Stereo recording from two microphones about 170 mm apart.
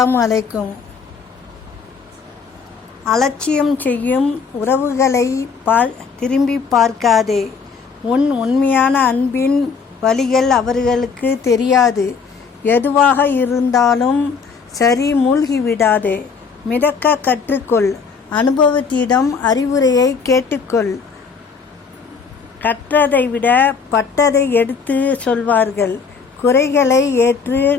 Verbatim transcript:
அலைக்கும். அலட்சியம் செய்யும் உறவுகளை பார் திரும்பி பார்க்காதே. உன் உண்மையான அன்பின் வழிகள் அவர்களுக்கு தெரியாது. எதுவாக இருந்தாலும் சரி, மூழ்கிவிடாதே. மிதக்க கற்றுக்கொள். அனுபவத்திடம் அறிவுரையை கேட்டுக்கொள். கற்றதை விட பட்டதை எடுத்து சொல்வார்கள். குறைகளை ஏற்று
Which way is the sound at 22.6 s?
10° left (ahead or behind).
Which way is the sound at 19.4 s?
20° left (ahead or behind).